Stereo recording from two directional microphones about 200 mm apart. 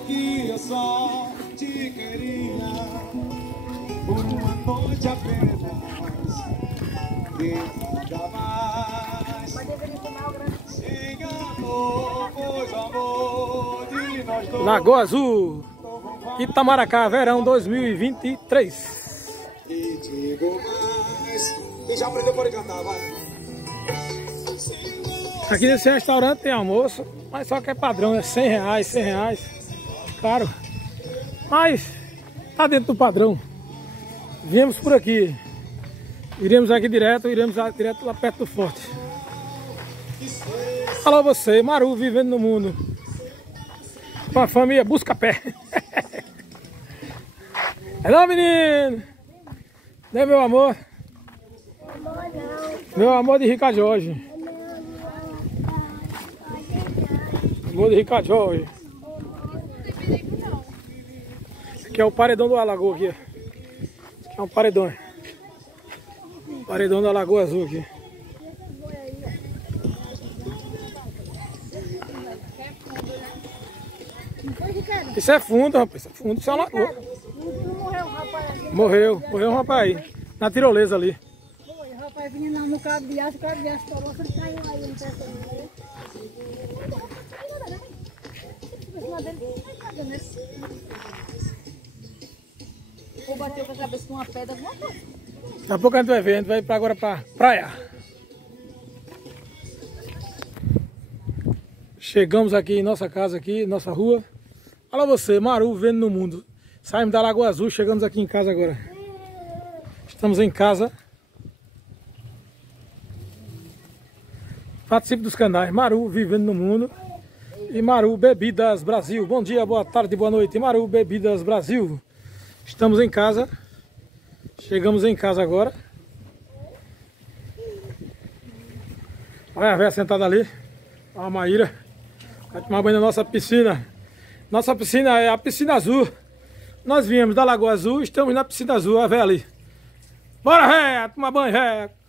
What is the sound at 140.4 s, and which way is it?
A man's voice, centre (ahead or behind).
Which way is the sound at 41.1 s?
Centre (ahead or behind).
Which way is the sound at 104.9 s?
Centre (ahead or behind).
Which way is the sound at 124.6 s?
Centre (ahead or behind).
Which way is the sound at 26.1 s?
20° left (ahead or behind).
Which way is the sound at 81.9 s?
50° right (ahead or behind).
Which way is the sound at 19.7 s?
40° left (ahead or behind).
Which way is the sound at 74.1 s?
55° right (ahead or behind).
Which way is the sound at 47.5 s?
15° left (ahead or behind).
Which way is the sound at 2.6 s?
20° left (ahead or behind).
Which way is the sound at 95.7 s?
15° right (ahead or behind).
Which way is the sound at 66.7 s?
Centre (ahead or behind).